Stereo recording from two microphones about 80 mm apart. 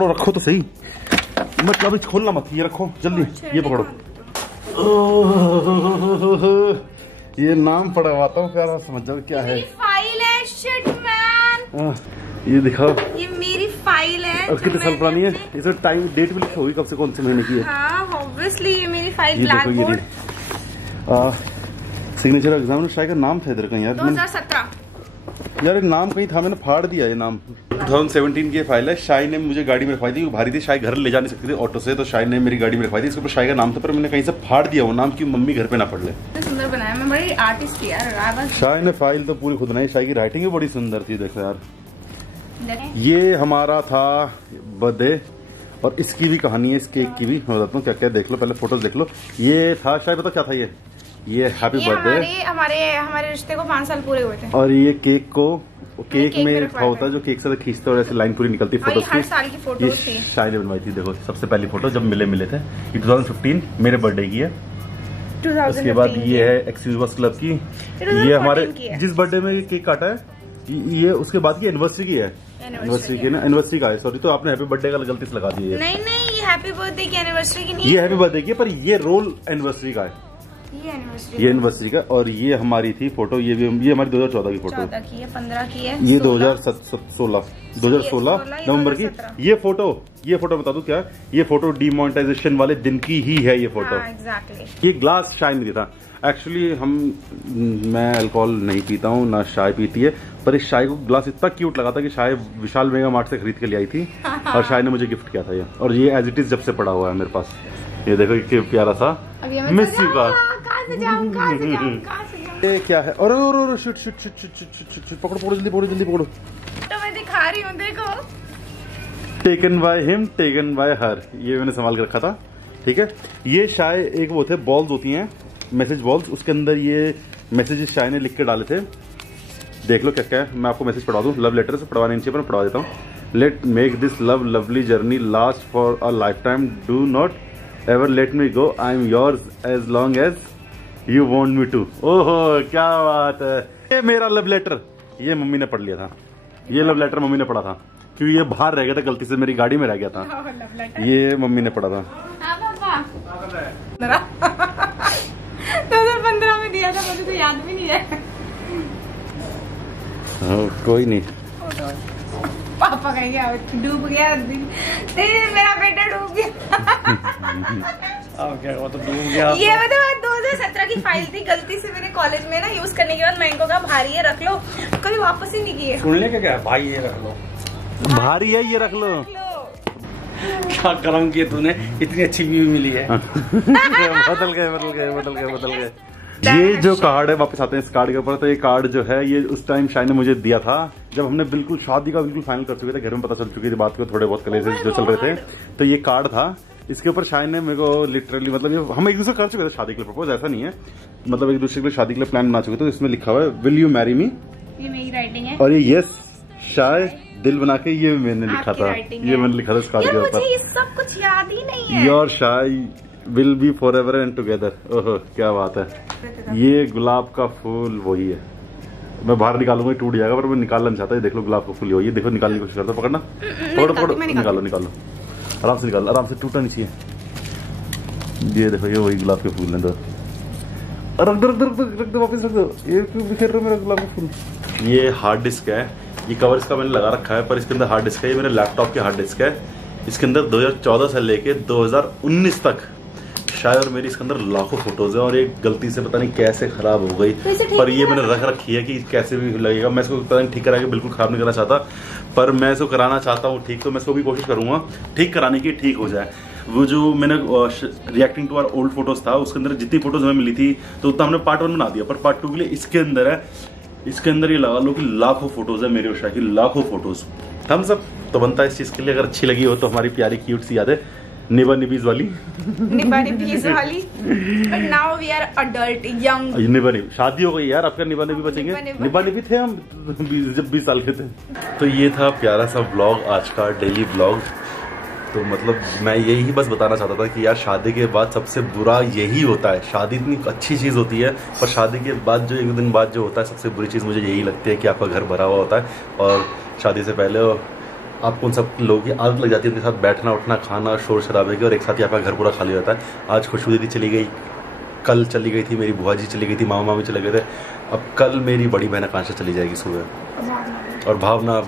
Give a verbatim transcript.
रखो तो सही, मत अभी खोलना मत, ये रखो जल्दी, ये पकड़ो। ये नाम पढ़वाता हूँ प्यारा, समझ जाओ क्या है। फाइल है, शिट मैन। ये दिखाओ, ये मेरी फाइल है। और कितने साल पुरानी है? इसे टाइम डेट भी लिखी होगी कब से कौन से महीने की है। हाँ ऑब्वियसली ये मेरी file, black board. Signature exam शायद का नाम था इधर कहीं यार, दो हज़ार सत्रह यार नाम कहीं था, मैंने फाड़ दिया ये नाम। दो हज़ार सत्रह की फाइल है। शाय ने मुझे गाड़ी में रखवाई थी, भारी थी, शाय घर ले जा नहीं सकती थी ऑटो से, तो शाय ने मेरी गाड़ी में रखवाई थी। इसके ऊपर शाय का नाम था, पर मैंने कहीं से फाड़ दिया वो नाम की मम्मी घर पे ना पढ़ ले। सुंदर बनाया, मैं बड़ी आर्टिस्ट यार। शाय ने फाइल तो पूरी खुद बनाई, शाय की राइटिंग भी बड़ी सुंदर थी, देखो यार। ये हमारा था बर्थडे, और इसकी भी कहानी है, इस केक की भी मैं बताता हूँ क्या क्या, देख लो पहले फोटोज देख लो। ये था शायद, पता क्या था ये ये हैप्पी बर्थडे, हमारे हमारे रिश्ते को पाँच साल पूरे हुए थे। और ये केक को केक, केक में था होता है जो केक से खींचते और ऐसे लाइन पूरी निकलती फोटोज की। हर साल की फोटोज थी, शायद ने बनवाई थी। देखो सबसे पहली फोटो जब मिले मिले थे, ये दो हज़ार पंद्रह मेरे बर्थडे की है। उसके बाद ये है एक्सक्यूज क्लब की, ये हमारे जिस बर्थडे में केक काटा है ये उसके बाद की एनिवर्सरी की है। एनिवर्सरी की ना, एनिवर्सरी का है सॉरी, तो आपने हैप्पी बर्थडे का गलती से लगा दिया। नहीं नहीं ये हैप्पी बर्थडे की, एनिवर्सरी की नहीं। ये हैप्पी बर्थडे की, पर ये रोल एनिवर्सरी का है, ये एनिवर्सरी ये एनिवर्सरी का। और ये हमारी थी फोटो, ये भी ये हमारी दो हज़ार चौदह की फोटो, चौदह की है, पंद्रह की है, ये दो हज़ार सोलह दो हज़ार सोलह नवंबर की। ये फोटो ये फोटो बता दूं क्या, ये फोटो डिमोनेटाइजेशन वाले दिन की ही है ये फोटो। एग्जैक्टली। ये ग्लास शाय में था एक्चुअली। हम मैं अल्कोहल नहीं पीता हूँ, ना शाय पीती है, पर इस शाय को ग्लास इतना क्यूट लगा था कि शाय विशाल मेगा मार्ट से खरीद के ले आई थी और शाय ने मुझे गिफ्ट किया था ये। और ये एज इट इज जब से पड़ा हुआ है मेरे पास। ये देखो कि प्यारा सा मिस्सी का। ये क्या है? और और और shit shit shit shit shit shit पकड़ो पकड़ो जल्दी पकड़ो जल्दी पकड़ो। तो मैं दिखा रही हूँ देखो। Taken by him taken by हर, ये मैंने संभाल के रखा था। ठीक है, ये शायद एक वो थे बॉल्स होती हैं मैसेज बॉल्स, उसके अंदर ये मैसेजेस शायद ने लिख के डाले थे। देख लो क्या क्या है, मैं आपको मैसेज पढ़ा दूं। लव लेटर से पढ़वाने नीचे पर पढ़वा देता हूँ। Let make this love lovely journey last for a life time, do not ever let me go, I am yours as long as you want me to. ओहो क्या बात है। ये मेरा लव लेटर ये मम्मी ने पढ़ लिया था, ये लव लेटर मम्मी ने पढ़ा था क्योंकि ये बाहर रह गया था, गलती से मेरी गाड़ी में रह गया था। ये मम्मी ने पढ़ा था। दो हज़ार पंद्रह में दिया था, मुझे तो याद भी नहीं है। कोई नहीं, पापा कह गया डूब गया दिन, मेरा बेटा डूब गया। अब क्या हुआ? तो डूब गया। ये मतलब दो हज़ार सत्रह की फाइल थी, गलती से मैंने कॉलेज में ना यूज करने के बाद मैं इनको कहा भारी है रख लो, कभी वापस ही नहीं किए। सुनने के क्या भाई ये रख लो, भारी है ये रख लो। क्या कर्म किए तूने, इतनी अच्छी व्यू मिली है। बदल गए बदल गए बदल गए बदल गए। ये जो कार्ड है, वापस आते हैं इस कार्ड के ऊपर। तो ये कार्ड जो है ये उस टाइम शायद ने मुझे दिया था जब हमने बिल्कुल शादी का बिल्कुल फाइनल कर चुके थे, घर में पता चल चुकी थी बात को, थोड़े बहुत कलेश जो चल रहे थे। तो ये कार्ड था, इसके ऊपर शायद ने मेरे को लिटरली मतलब हम एक दूसरे कर चुके थे शादी के लिए प्रपोज, ऐसा नहीं है, मतलब एक दूसरे के लिए शादी के लिए प्लान बना चुके थे। तो इसमें लिखा हुआ है विल यू मैरी मी, ये मेरी राइटिंग है। और ये यस शायद दिल बना के ये मैंने लिखा था, ये मैंने लिखा था इस कार्ड के ऊपर। मुझे ये सब कुछ याद ही नहीं है। Your shy will be for ever and together. ओह क्या बात है। ये गुलाब का फूल वही है, मैं बाहर निकालूंगा टूट जाएगा, पर मैं निकालना नहीं चाहता। देख लो गुलाब का फूल वही, देखो निकालने की कोशिश करता, पकड़ना, पकड़ो पकड़ो, निकालो निकालो, आराम से निकालो, आराम से, टूटा नहीं चाहिए। ये देखो ये वही गुलाब के फूल है। रख दो रख दो रख दो वापस रख दो, ये क्यों बिखेर रहे हो मेरा गुलाब का फूल। ये हार्ड डिस्क है, ये कवर इसका मैंने लगा रखा है, पर इसके अंदर हार्ड डिस्क है। ये मेरे लैपटॉप की हार्ड डिस्क है। इसके अंदर दो हज़ार चौदह से लेके दो हज़ार उन्नीस तक शायद और मेरी इसके अंदर लाखों फोटोज है। और एक गलती से पता नहीं कैसे खराब हो गई, पर ये मैंने रख रखी है कि कैसे भी लगेगा। मैं इसको पता नहीं ठीक करा के बिल्कुल खराब नहीं करना चाहता, पर मैं इसको कराना चाहता हूँ ठीक। तो मैं इसको भी कोशिश करूंगा ठीक कराने की, ठीक हो जाए। वो जो मैंने reacting to our old photos था, उसके अंदर जितनी फोटोज हमें मिली थी तो उतना हमने पार्ट वन बना दिया, पर पार्ट टू के लिए इसके अंदर है, इसके अंदर ये लगा लो कि लाखों फोटोज है मेरे उषा की, लाखों फोटोज। हम सब तो बनता है इस चीज के लिए। अगर अच्छी लगी हो तो हमारी प्यारी क्यूट सी यादें, निबा निबीज वाली निबा निबीज वाली। But now we are adult young. निबा निबी शादी हो गई यार, आपका निबा निबी बचेंगे। निबा निबी थे हम जब बीस साल के थे। तो ये था प्यारा सा व्लॉग, आज का डेली व्लॉग। तो मतलब मैं यही बस बताना चाहता था कि यार शादी के बाद सबसे बुरा यही होता है। शादी इतनी अच्छी चीज़ होती है, पर शादी के बाद जो एक दिन बाद जो होता है सबसे बुरी चीज़ मुझे यही लगती है कि आपका घर भरा हुआ होता है, और शादी से पहले आपको उन सब लोगों की आदत लग जाती है, उनके साथ बैठना उठना खाना शोर शराबे की, और एक साथ ही आपका घर पूरा खाली रहता है। आज खुशबू दीदी चली गई, कल चली गई थी मेरी बुआ जी चली गई थी, मामा मामी चले गए थे, अब कल मेरी बड़ी बहन आकांक्षा चली जाएगी सुबह, और भावना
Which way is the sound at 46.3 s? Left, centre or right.
Left.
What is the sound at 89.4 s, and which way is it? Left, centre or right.
Speech, centre.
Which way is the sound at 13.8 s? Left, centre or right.
Centre.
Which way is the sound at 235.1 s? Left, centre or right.
Centre.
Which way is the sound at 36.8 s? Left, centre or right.
Centre.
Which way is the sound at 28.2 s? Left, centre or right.
Centre.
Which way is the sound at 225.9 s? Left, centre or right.
Left.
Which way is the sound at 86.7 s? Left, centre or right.
Left.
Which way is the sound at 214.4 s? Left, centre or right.
Centre.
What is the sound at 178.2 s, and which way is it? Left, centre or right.
A man's voice, left.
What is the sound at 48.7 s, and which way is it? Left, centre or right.
A woman's voice, left.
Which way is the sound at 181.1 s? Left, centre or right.
Centre.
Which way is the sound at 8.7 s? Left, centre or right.
Left.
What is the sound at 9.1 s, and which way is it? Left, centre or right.
Speech, left.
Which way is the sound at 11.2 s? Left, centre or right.
Centre.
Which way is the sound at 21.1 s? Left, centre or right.
Left.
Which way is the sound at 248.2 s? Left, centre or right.
Centre.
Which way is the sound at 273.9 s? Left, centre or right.
Left.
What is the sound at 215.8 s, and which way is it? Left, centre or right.
A man's voice, left.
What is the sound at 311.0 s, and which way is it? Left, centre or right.
Speech, left.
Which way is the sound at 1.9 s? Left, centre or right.
Left.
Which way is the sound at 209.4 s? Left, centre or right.
Left.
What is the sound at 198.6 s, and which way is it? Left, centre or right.
Speech, left.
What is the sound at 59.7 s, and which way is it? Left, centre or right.
Speech, left.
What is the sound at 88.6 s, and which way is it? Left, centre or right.
Speech, left.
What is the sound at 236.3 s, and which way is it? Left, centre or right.
A man's voice, left.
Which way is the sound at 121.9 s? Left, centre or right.
Left.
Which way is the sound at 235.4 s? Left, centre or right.
Centre.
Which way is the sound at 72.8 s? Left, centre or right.
Left.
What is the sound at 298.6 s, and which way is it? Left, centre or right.
Speech, left.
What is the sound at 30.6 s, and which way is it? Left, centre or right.
Speech, centre.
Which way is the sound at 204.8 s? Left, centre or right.
Right.